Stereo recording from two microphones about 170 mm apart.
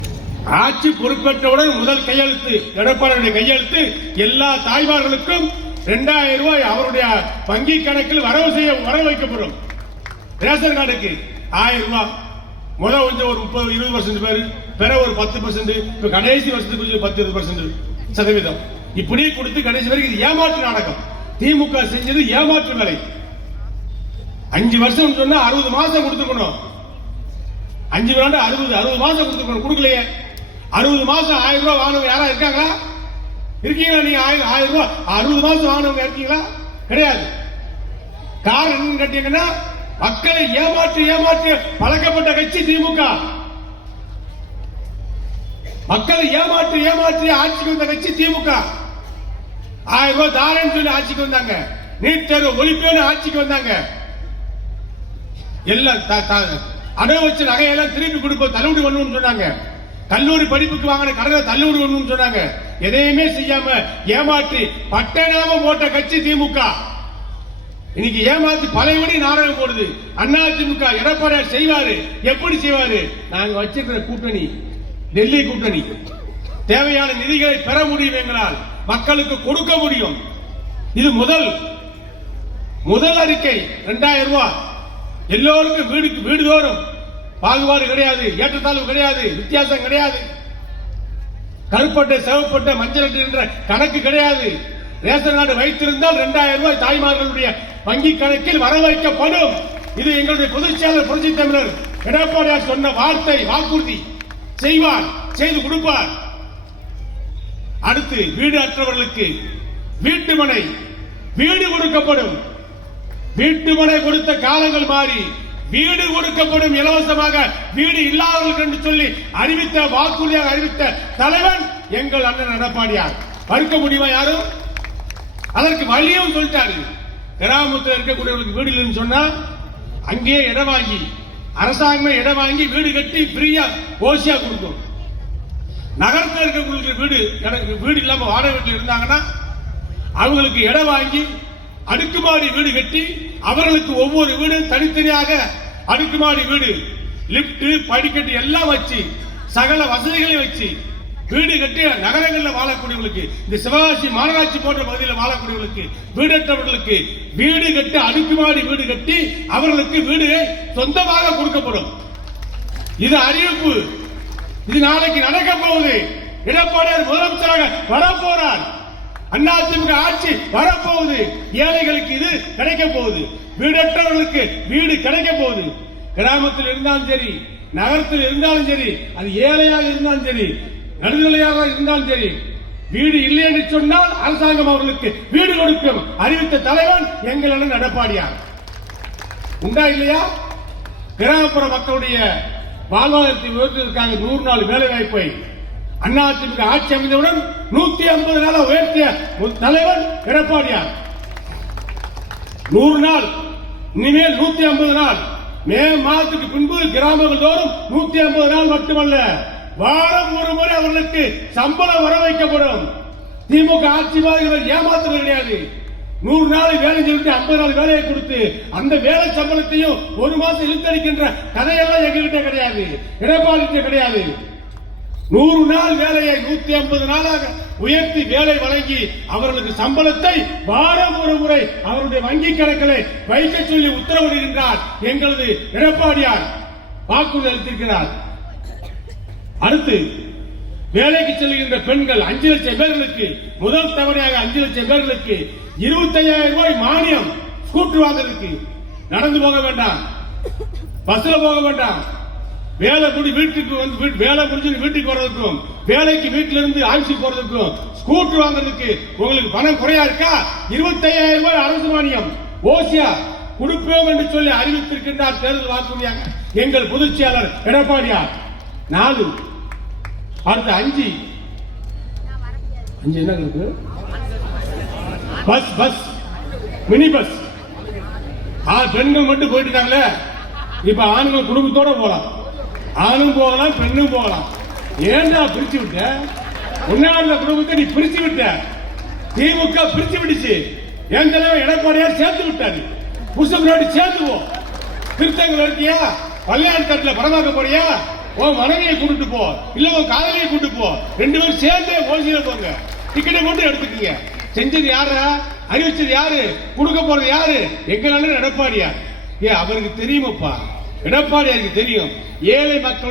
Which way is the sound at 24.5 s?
50° right (ahead or behind).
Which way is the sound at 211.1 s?
55° right (ahead or behind).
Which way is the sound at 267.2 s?
55° right (ahead or behind).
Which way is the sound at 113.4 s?
50° right (ahead or behind).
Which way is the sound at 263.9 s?
55° right (ahead or behind).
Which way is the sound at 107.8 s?
50° right (ahead or behind).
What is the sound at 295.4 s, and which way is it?
A man's voice, 55° right (ahead or behind).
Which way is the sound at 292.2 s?
55° right (ahead or behind).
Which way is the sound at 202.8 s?
55° right (ahead or behind).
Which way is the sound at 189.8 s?
55° right (ahead or behind).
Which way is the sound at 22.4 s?
55° right (ahead or behind).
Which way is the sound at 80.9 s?
50° right (ahead or behind).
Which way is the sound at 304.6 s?
50° right (ahead or behind).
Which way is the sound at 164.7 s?
50° right (ahead or behind).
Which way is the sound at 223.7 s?
55° right (ahead or behind).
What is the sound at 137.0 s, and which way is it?
A man's voice, 50° right (ahead or behind).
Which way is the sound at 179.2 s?
60° right (ahead or behind).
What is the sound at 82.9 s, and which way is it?
A man's voice, 50° right (ahead or behind).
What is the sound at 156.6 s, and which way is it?
A man's voice, 50° right (ahead or behind).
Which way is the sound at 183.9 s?
60° right (ahead or behind).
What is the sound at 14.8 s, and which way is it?
A man's voice, 50° right (ahead or behind).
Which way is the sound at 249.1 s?
55° right (ahead or behind).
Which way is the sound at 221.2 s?
50° right (ahead or behind).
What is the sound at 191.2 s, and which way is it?
A man's voice, 50° right (ahead or behind).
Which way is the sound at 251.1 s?
55° right (ahead or behind).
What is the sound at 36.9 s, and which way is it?
A man's voice, 50° right (ahead or behind).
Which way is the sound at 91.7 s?
50° right (ahead or behind).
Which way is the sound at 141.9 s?
50° right (ahead or behind).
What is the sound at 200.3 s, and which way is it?
A man's voice, 55° right (ahead or behind).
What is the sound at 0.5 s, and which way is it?
A man's voice, 55° right (ahead or behind).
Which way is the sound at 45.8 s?
50° right (ahead or behind).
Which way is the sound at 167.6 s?
50° right (ahead or behind).